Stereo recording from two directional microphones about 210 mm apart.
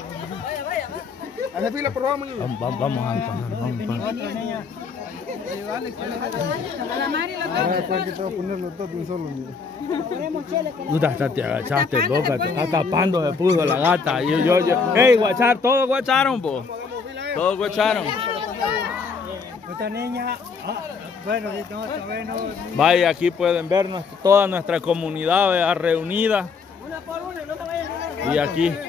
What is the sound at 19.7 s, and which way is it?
Speech, 50° right (ahead or behind).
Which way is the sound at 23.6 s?
20° right (ahead or behind).